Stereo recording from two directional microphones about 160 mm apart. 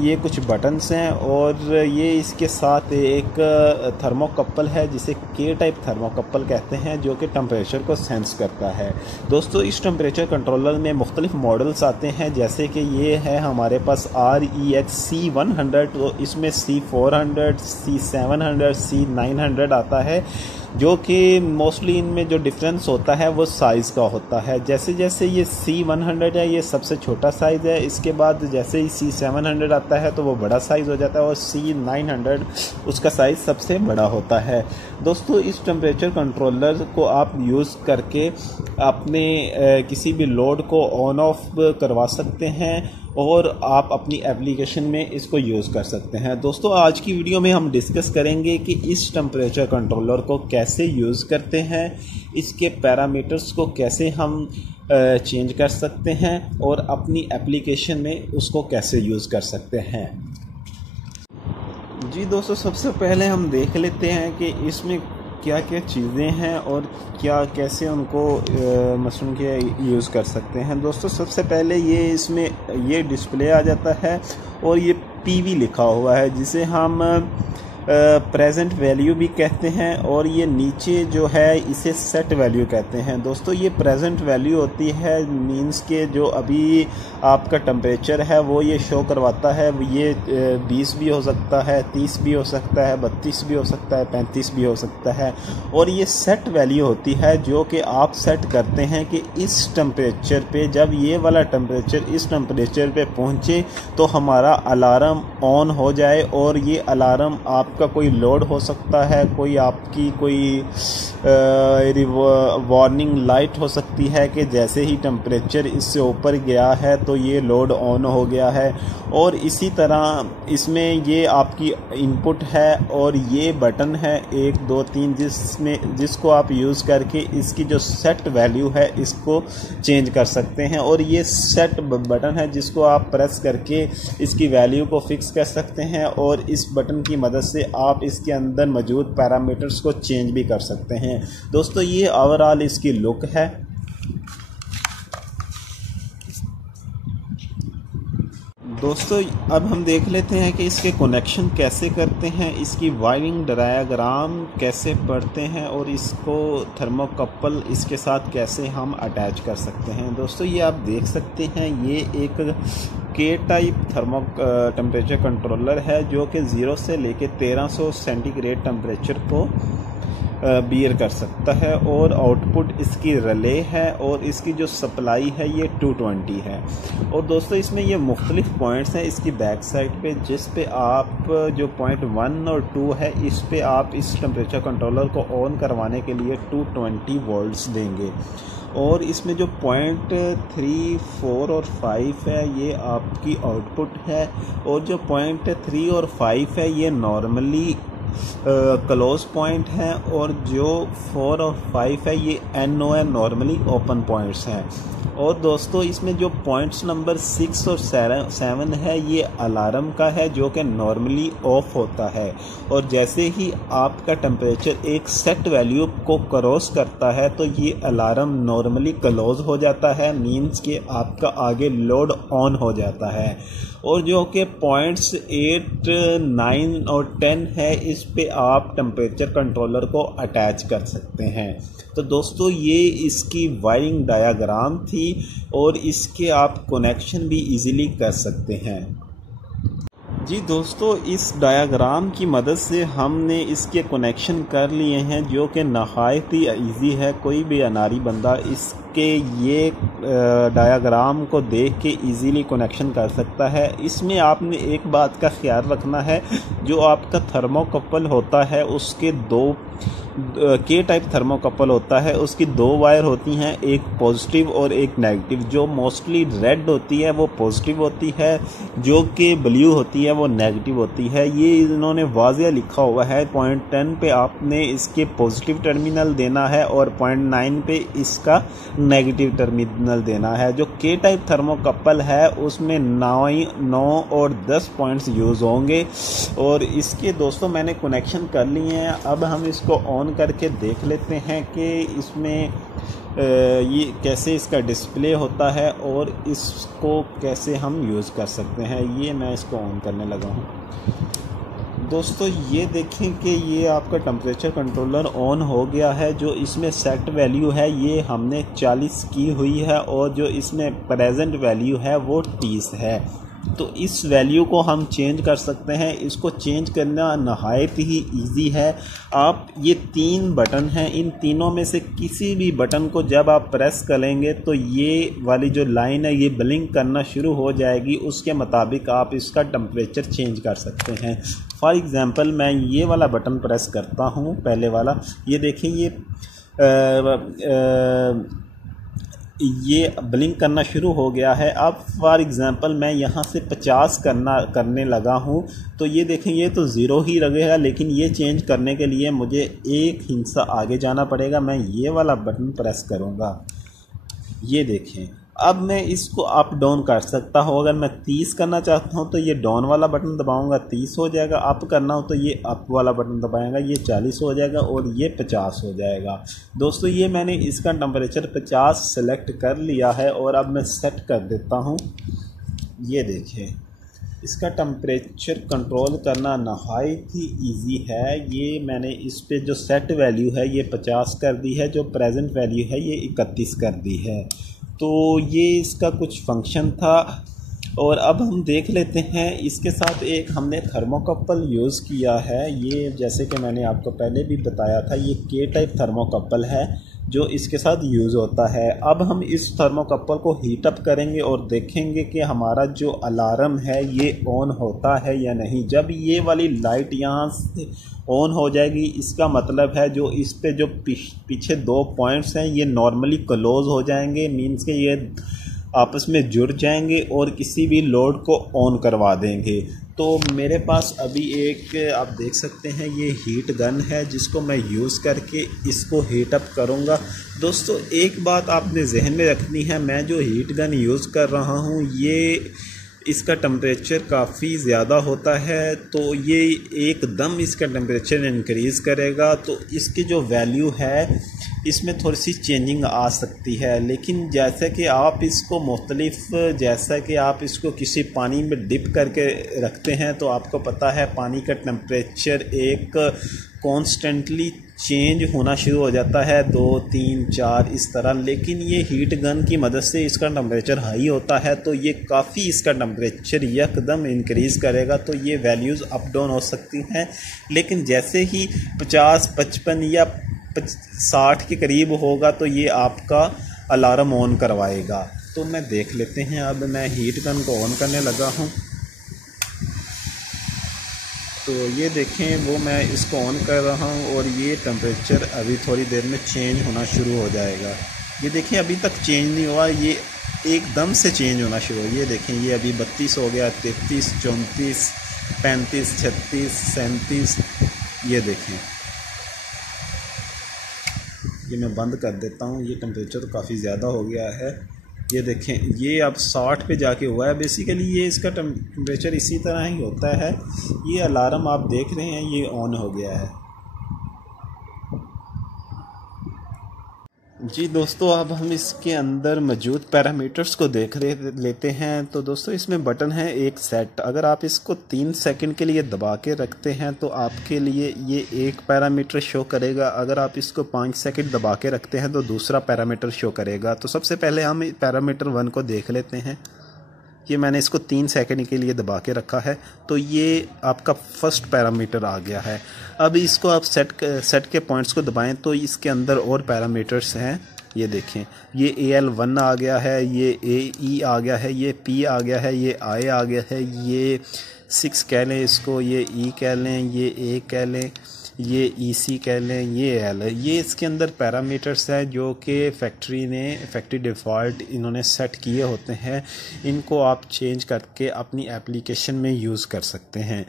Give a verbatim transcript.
ये कुछ बटन्स हैं और ये इसके साथ एक थर्मोकपल है जिसे के टाइप थर्मोकपल कहते हैं, जो कि टेम्परेचर को सेंस करता है। दोस्तों इस टेम्परेचर कंट्रोलर में मुख्तलिफ मॉडल्स आते हैं, जैसे कि ये है हमारे पास आर ई एक्स सी वन हंड्रेड, तो इसमें सी four hundred, C seven hundred, सी नाइन हंड्रेड आता है, जो कि मोस्टली इनमें जो डिफरेंस होता है वो साइज़ का होता है। जैसे जैसे ये सी वन हंड्रेड है ये सबसे छोटा साइज़ है, इसके बाद जैसे ही सी सेवन हंड्रेड आता है तो वो बड़ा साइज़ हो जाता है और सी नाइन हंड्रेड उसका साइज़ सबसे बड़ा होता है। दोस्तों इस टेम्परेचर कंट्रोलर को आप यूज़ करके अपने किसी भी लोड को ऑन ऑफ करवा सकते हैं और आप अपनी एप्लीकेशन में इसको यूज़ कर सकते हैं। दोस्तों आज की वीडियो में हम डिस्कस करेंगे कि इस टेम्परेचर कंट्रोलर को कैसे यूज़ करते हैं, इसके पैरामीटर्स को कैसे हम चेंज कर सकते हैं और अपनी एप्लीकेशन में उसको कैसे यूज़ कर सकते हैं। जी दोस्तों सबसे पहले हम देख लेते हैं कि इसमें क्या क्या चीज़ें हैं और क्या कैसे उनको मसलन के यूज़ कर सकते हैं। दोस्तों सबसे पहले ये इसमें ये डिस्प्ले आ जाता है और ये पीवी लिखा हुआ है, जिसे हम प्रेजेंट वैल्यू भी कहते हैं, और ये नीचे जो है इसे सेट वैल्यू कहते हैं। दोस्तों ये प्रेजेंट वैल्यू होती है, मींस के जो अभी आपका टेम्परेचर है वो ये शो करवाता है। ये बीस भी हो सकता है, तीस भी हो सकता है, बत्तीस भी हो सकता है, पैंतीस भी हो सकता है। और ये सेट वैल्यू होती है जो कि आप सेट करते हैं कि इस टेम्परेचर पे जब ये वाला टेम्परेचर इस टेम्परेचर पे पहुँचे तो हमारा अलार्म ऑन हो जाए, और ये अलार्म आप का कोई लोड हो सकता है, कोई आपकी कोई वार्निंग लाइट हो सकती है कि जैसे ही टेम्परेचर इससे ऊपर गया है तो ये लोड ऑन हो गया है। और इसी तरह इसमें ये आपकी इनपुट है और ये बटन है एक दो तीन, जिसमें जिसको आप यूज़ करके इसकी जो सेट वैल्यू है इसको चेंज कर सकते हैं। और ये सेट बटन है जिसको आप प्रेस करके इसकी वैल्यू को फिक्स कर सकते हैं, और इस बटन की मदद से आप इसके अंदर मौजूद पैरामीटर्स को चेंज भी कर सकते हैं। दोस्तों ये ओवरऑल इसकी लुक है। दोस्तों अब हम देख लेते हैं कि इसके कनेक्शन कैसे करते हैं, इसकी वायरिंग डायग्राम कैसे पढ़ते हैं और इसको थर्मोकपल इसके साथ कैसे हम अटैच कर सकते हैं। दोस्तों ये आप देख सकते हैं ये एक के टाइप थर्मो टेम्परेचर कंट्रोलर है, जो कि ज़ीरो से लेके तेरह सौ सेंटीग्रेड टेम्परेचर को बियर कर सकता है और आउटपुट इसकी रिले है और इसकी जो सप्लाई है ये टू ट्वेंटी है। और दोस्तों इसमें ये मुख्तलिफ पॉइंट्स हैं इसकी बैक साइड पे, जिस पे आप जो पॉइंट वन और टू है इस पे आप इस टेम्परेचर कंट्रोलर को ऑन करवाने के लिए टू ट्वेंटी वोल्ट्स देंगे। और इसमें जो पॉइंट थ्री फोर और फाइव है ये आपकी आउटपुट है और जो पॉइंट थ्री और फाइव है ये नॉर्मली क्लोज पॉइंट है और जो फोर और फाइव है ये एन ओ है नॉर्मली ओपन पॉइंट्स हैं। और दोस्तों इसमें जो पॉइंट्स नंबर सिक्स और सेवन है ये अलार्म का है जो कि नॉर्मली ऑफ होता है और जैसे ही आपका टेम्परेचर एक सेट वैल्यू को क्रॉस करता है तो ये अलार्म नॉर्मली क्लोज हो जाता है, मीन्स कि आपका आगे लोड ऑन हो जाता है। और जो कि पॉइंट्स एट नाइन और टेन है इस पे आप टेम्परेचर कंट्रोलर को अटैच कर सकते हैं। तो दोस्तों ये इसकी वायरिंग डायग्राम थी और इसके आप कनेक्शन भी इजीली कर सकते हैं। जी दोस्तों इस डायग्राम की मदद से हमने इसके कनेक्शन कर लिए हैं जो कि नहायत ही ईजी है। कोई भी अनारी बंदा इसके ये डायग्राम को देख के इजीली कनेक्शन कर सकता है। इसमें आपने एक बात का ख्याल रखना है, जो आपका थर्मोकपल होता है उसके दो के टाइप थर्मोकपल होता है, उसकी दो वायर होती हैं, एक पॉजिटिव और एक नेगेटिव। जो मोस्टली रेड होती है वो पॉजिटिव होती है, जो कि ब्लू होती है वो नेगेटिव होती है। ये इन्होंने वाज़िया लिखा हुआ है। पॉइंट टेन पे आपने इसके पॉजिटिव टर्मिनल देना है और पॉइंट नाइन पे इसका नेगेटिव टर्मिनल देना है। जो के टाइप थर्मोकपल है उसमें नौ नौ और दस पॉइंट्स यूज़ होंगे और इसके दोस्तों मैंने कनेक्शन कर लिए हैं। अब हम इसको ऑन करके देख लेते हैं कि इसमें ये कैसे इसका डिस्प्ले होता है और इसको कैसे हम यूज़ कर सकते हैं। ये मैं इसको ऑन करने लगा हूँ। दोस्तों ये देखें कि ये आपका टेम्परेचर कंट्रोलर ऑन हो गया है। जो इसमें सेट वैल्यू है ये हमने चालीस की हुई है और जो इसमें प्रेजेंट वैल्यू है वो तीस है। तो इस वैल्यू को हम चेंज कर सकते हैं। इसको चेंज करना नहायत ही इजी है। आप ये तीन बटन हैं, इन तीनों में से किसी भी बटन को जब आप प्रेस करेंगे तो ये वाली जो लाइन है ये ब्लिंक करना शुरू हो जाएगी। उसके मुताबिक आप इसका टेम्परेचर चेंज कर सकते हैं। फॉर एग्ज़ाम्पल मैं ये वाला बटन प्रेस करता हूँ, पहले वाला। ये देखिए ये आ, आ, ये ब्लिंक करना शुरू हो गया है। अब फॉर एग्ज़ाम्पल मैं यहाँ से पचास करना करने लगा हूँ तो ये देखें ये तो ज़ीरो ही लगेगा, लेकिन ये चेंज करने के लिए मुझे एक हिस्सा आगे जाना पड़ेगा। मैं ये वाला बटन प्रेस करूँगा, ये देखें अब मैं इसको अप डाउन कर सकता हूँ। अगर मैं तीस करना चाहता हूँ तो ये डाउन वाला बटन दबाऊँगा, तीस हो जाएगा। अप करना हो तो ये अप वाला बटन दबाएगा, ये चालीस हो जाएगा और ये पचास हो जाएगा। दोस्तों ये मैंने इसका टेम्परेचर पचास सेलेक्ट कर लिया है और अब मैं सेट कर देता हूँ। ये देखें इसका टेम्परेचर कंट्रोल करना नहायत ही इजी है। ये मैंने इस पे जो सेट वैल्यू है ये पचास कर दी है, जो प्रेजेंट वैल्यू है ये इकतीस कर दी है। तो ये इसका कुछ फंक्शन था। और अब हम देख लेते हैं इसके साथ एक हमने थर्मोकपल यूज़ किया है। ये जैसे कि मैंने आपको पहले भी बताया था, ये के टाइप थर्मोकपल है जो इसके साथ यूज़ होता है। अब हम इस थर्मोकपल को हीट अप करेंगे और देखेंगे कि हमारा जो अलार्म है ये ऑन होता है या नहीं। जब ये वाली लाइट यहाँ से ऑन हो जाएगी इसका मतलब है जो इस पे जो पीछे दो पॉइंट्स हैं ये नॉर्मली क्लोज़ हो जाएंगे, मीन्स के ये आपस में जुड़ जाएंगे और किसी भी लोड को ऑन करवा देंगे। तो मेरे पास अभी एक आप देख सकते हैं ये हीट गन है जिसको मैं यूज़ करके इसको हीट अप करूँगा। दोस्तों एक बात आपने जहन में रखनी है, मैं जो हीट गन यूज़ कर रहा हूँ ये इसका टेम्परेचर काफ़ी ज़्यादा होता है, तो ये एकदम इसका टेम्परेचर इंक्रीज़ करेगा। तो इसकी जो वैल्यू है इसमें थोड़ी सी चेंजिंग आ सकती है। लेकिन जैसे कि आप इसको मुख्तलिफ जैसा कि आप इसको किसी पानी में डिप करके रखते हैं तो आपको पता है पानी का टेम्परेचर एक कॉन्स्टेंटली चेंज होना शुरू हो जाता है, दो तीन चार इस तरह। लेकिन ये हीट गन की मदद से इसका टेम्परेचर हाई होता है तो ये काफ़ी इसका टेम्परेचर यकदम इंक्रीज़ करेगा। तो ये वैल्यूज़ अप डाउन हो सकती हैं, लेकिन जैसे ही पचास पचपन या साठ के करीब होगा तो ये आपका अलार्म ऑन करवाएगा। तो मैं देख लेते हैं, अब मैं हीट गन को ऑन करने लगा हूँ। तो ये देखें वो मैं इसको ऑन कर रहा हूँ और ये टेम्परेचर अभी थोड़ी देर में चेंज होना शुरू हो जाएगा। ये देखें अभी तक चेंज नहीं हुआ, ये एकदम से चेंज होना शुरू हो। ये देखें ये अभी बत्तीस हो गया, तैंतीस, चौंतीस, पैंतीस, छत्तीस, सैंतीस। ये देखें ये मैं बंद कर देता हूँ, ये टेम्परेचर तो काफ़ी ज़्यादा हो गया है। ये देखें ये अब साठ पे जाके हुआ है। बेसिकली ये इसका टेम्परेचर इसी तरह ही होता है। ये अलार्म आप देख रहे हैं ये ऑन हो गया है। जी दोस्तों अब हम इसके अंदर मौजूद पैरामीटर्स को देख लेते हैं। तो दोस्तों इसमें बटन है एक सेट। अगर आप इसको तीन सेकंड के लिए दबा के रखते हैं तो आपके लिए ये एक पैरामीटर शो करेगा। अगर आप इसको पाँच सेकंड दबा के रखते हैं तो दूसरा पैरामीटर शो करेगा। तो सबसे पहले हम पैरामीटर वन को देख लेते हैं। ये मैंने इसको तीन सेकंड के लिए दबा के रखा है तो ये आपका फर्स्ट पैरामीटर आ गया है। अब इसको आप सेट सेट के पॉइंट्स को दबाएं तो इसके अंदर और पैरामीटर्स हैं। ये देखें ये ए एल वन आ गया है, ये ए ई आ गया है, ये पी आ गया है, ये आई आ गया है, ये सिक्स कह लें इसको, ये ई कह लें, ये ए कह लें, ये ई सी कह लें, ये एल है। ये इसके अंदर पैरामीटर्स हैं जो कि फैक्ट्री ने फैक्ट्री डिफ़ॉल्ट इन्होंने सेट किए होते हैं। इनको आप चेंज करके अपनी एप्लीकेशन में यूज़ कर सकते हैं।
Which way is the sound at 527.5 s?
10° left (ahead or behind).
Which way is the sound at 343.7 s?
15° left (ahead or behind).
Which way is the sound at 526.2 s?
10° left (ahead or behind).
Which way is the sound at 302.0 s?
15° left (ahead or behind).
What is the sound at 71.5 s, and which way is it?
Speech, centre (ahead or behind).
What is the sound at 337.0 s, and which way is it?
Mantra, centre (ahead or behind).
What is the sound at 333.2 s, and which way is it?
Speech, 30° left (ahead or behind).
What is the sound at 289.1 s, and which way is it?
Speech, 15° right (ahead or behind).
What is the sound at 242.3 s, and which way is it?
Speech, 30° left (ahead or behind).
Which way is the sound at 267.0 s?
Centre (ahead or behind).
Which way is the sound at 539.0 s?
10° left (ahead or behind).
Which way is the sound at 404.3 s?
5° right (ahead or behind).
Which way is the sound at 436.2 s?
65° left (ahead or behind).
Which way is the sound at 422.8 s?
10° left (ahead or behind).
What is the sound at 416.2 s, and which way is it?
A man's voice, centre (ahead or behind).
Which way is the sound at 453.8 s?
Centre (ahead or behind).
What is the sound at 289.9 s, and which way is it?
Speech, 5° right (ahead or behind).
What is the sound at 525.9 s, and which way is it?
Speech, 25° left (ahead or behind).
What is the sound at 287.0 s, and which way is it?
Speech, 10° right (ahead or behind).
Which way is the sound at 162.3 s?
50° left (ahead or behind).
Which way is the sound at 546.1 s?
20° left (ahead or behind).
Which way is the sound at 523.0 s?
10° left (ahead or behind).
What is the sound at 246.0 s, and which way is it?
A man's voice, 20° left (ahead or behind).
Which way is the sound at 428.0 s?
15° left (ahead or behind).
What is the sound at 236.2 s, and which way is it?
A man's voice, 15° left (ahead or behind).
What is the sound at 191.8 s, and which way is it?
Speech, 10° left (ahead or behind).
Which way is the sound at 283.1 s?
5° left (ahead or behind).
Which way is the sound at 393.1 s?
20° right (ahead or behind).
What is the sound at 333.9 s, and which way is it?
Speech, 10° left (ahead or behind).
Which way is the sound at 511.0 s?
25° left (ahead or behind).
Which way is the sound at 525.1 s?
5° left (ahead or behind).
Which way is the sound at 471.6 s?
5° right (ahead or behind).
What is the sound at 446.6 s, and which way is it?
Speech, 15° left (ahead or behind).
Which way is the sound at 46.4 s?
Centre (ahead or behind).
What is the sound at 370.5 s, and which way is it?
Speech, 30° left (ahead or behind).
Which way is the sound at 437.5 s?
5° left (ahead or behind).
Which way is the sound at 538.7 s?
25° left (ahead or behind).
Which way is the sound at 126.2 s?
5° right (ahead or behind).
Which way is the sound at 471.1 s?
15° left (ahead or behind).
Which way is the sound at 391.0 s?
Centre (ahead or behind).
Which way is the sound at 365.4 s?
10° left (ahead or behind).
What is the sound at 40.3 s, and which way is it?
Speech, centre (ahead or behind).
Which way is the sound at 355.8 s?
Centre (ahead or behind).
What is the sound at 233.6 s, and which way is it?
Speech, 20° left (ahead or behind).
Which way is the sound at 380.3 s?
Centre (ahead or behind).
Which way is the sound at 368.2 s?
10° left (ahead or behind).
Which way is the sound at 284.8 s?
20° left (ahead or behind).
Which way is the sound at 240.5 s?
5° left (ahead or behind).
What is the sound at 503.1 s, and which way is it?
A man's voice, 25° left (ahead or behind).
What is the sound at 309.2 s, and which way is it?
A man's voice, 10° left (ahead or behind).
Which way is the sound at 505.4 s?
10° left (ahead or behind).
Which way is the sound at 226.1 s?
15° left (ahead or behind).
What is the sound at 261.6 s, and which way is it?
A man's voice, 5° left (ahead or behind).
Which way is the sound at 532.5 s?
10° left (ahead or behind).